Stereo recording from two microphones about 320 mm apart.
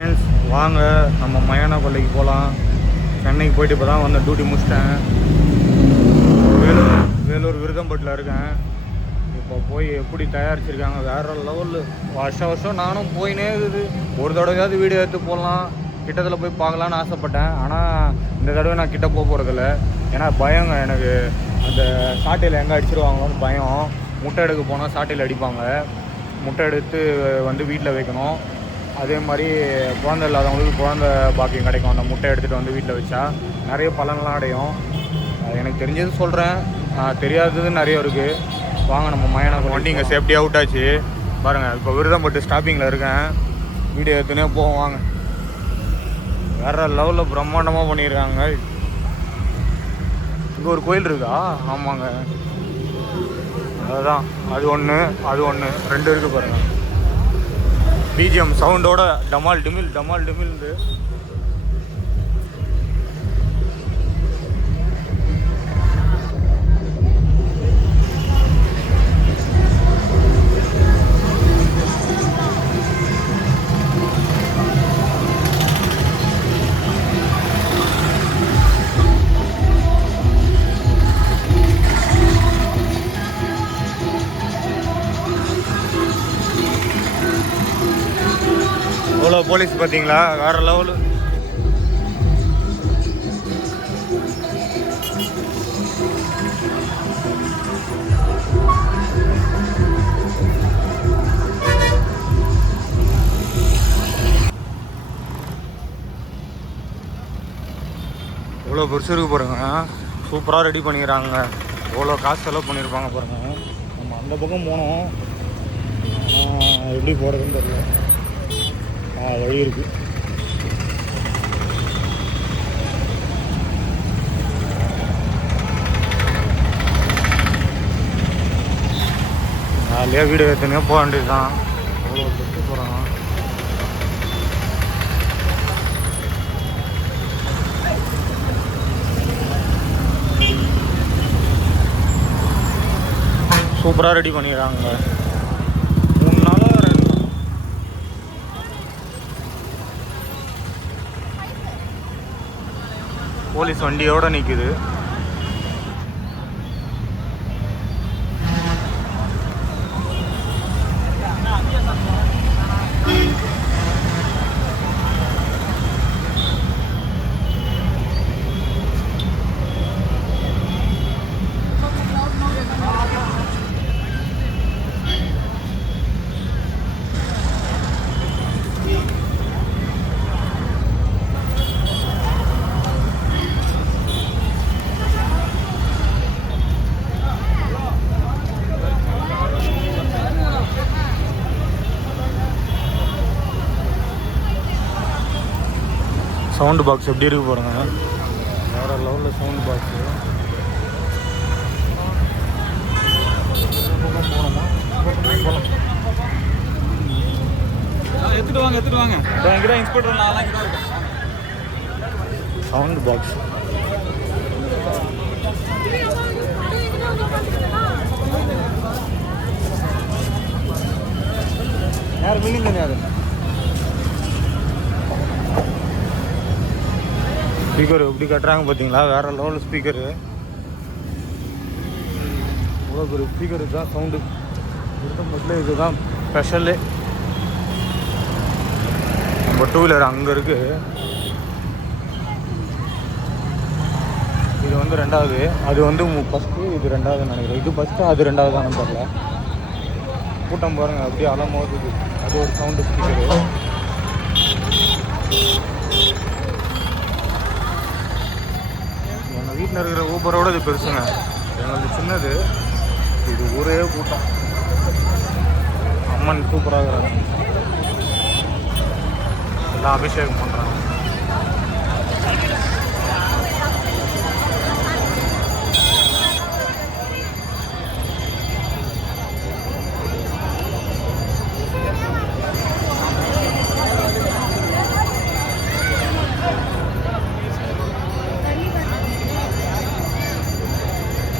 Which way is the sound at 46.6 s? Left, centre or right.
Centre.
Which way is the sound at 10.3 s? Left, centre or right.
Centre.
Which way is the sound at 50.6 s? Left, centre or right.
Centre.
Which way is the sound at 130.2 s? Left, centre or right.
Centre.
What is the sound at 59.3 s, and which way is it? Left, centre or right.
Speech, right.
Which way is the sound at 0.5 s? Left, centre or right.
Centre.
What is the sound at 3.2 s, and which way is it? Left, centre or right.
A man's voice, centre.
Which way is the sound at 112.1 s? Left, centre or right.
Centre.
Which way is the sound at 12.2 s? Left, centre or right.
Centre.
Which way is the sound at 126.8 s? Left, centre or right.
Centre.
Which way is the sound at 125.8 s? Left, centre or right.
Centre.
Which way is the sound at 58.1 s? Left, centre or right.
Centre.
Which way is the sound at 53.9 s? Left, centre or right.
Centre.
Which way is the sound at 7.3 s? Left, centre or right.
Centre.